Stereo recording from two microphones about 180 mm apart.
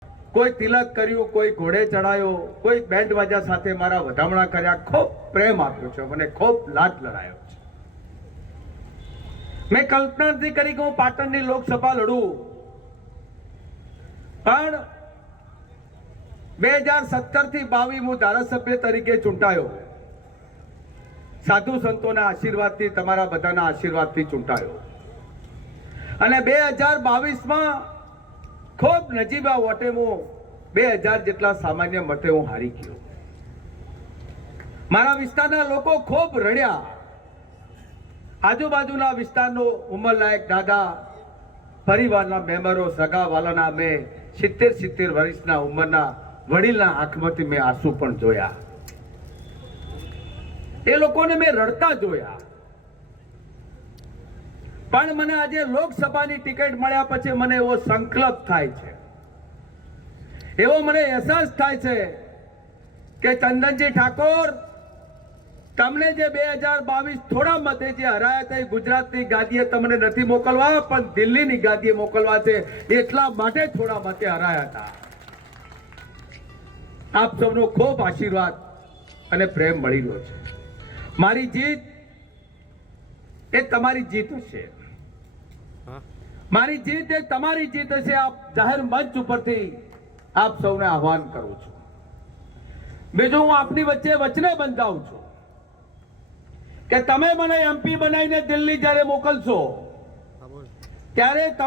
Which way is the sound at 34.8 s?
25° right (ahead or behind).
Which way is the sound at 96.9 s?
25° right (ahead or behind).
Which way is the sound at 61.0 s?
20° right (ahead or behind).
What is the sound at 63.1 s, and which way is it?
A man's voice, 20° right (ahead or behind).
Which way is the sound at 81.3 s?
20° right (ahead or behind).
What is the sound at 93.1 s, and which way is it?
A man's voice, 25° right (ahead or behind).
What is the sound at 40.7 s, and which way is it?
A man's voice, 30° right (ahead or behind).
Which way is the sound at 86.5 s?
20° right (ahead or behind).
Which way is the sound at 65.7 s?
20° right (ahead or behind).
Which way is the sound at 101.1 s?
25° right (ahead or behind).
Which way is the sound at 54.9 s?
25° right (ahead or behind).